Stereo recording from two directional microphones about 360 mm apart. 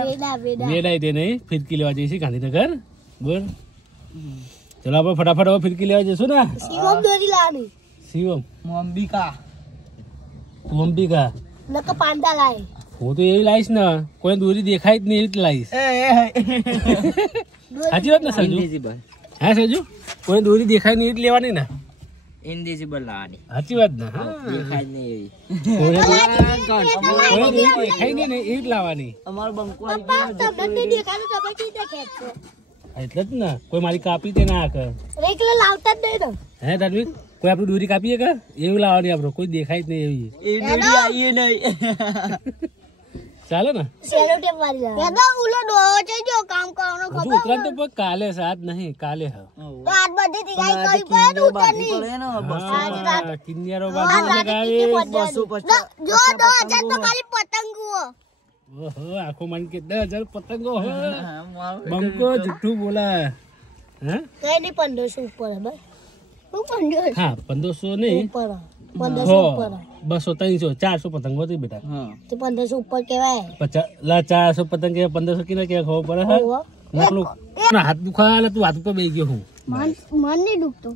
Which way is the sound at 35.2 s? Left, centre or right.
Centre.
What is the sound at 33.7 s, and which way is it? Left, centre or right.
Speech, centre.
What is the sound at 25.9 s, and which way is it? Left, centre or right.
Speech, centre.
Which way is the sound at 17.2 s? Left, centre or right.
Centre.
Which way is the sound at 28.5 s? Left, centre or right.
Centre.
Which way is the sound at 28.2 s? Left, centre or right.
Centre.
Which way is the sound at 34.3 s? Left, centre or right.
Centre.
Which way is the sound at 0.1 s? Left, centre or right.
Centre.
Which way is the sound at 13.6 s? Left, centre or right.
Centre.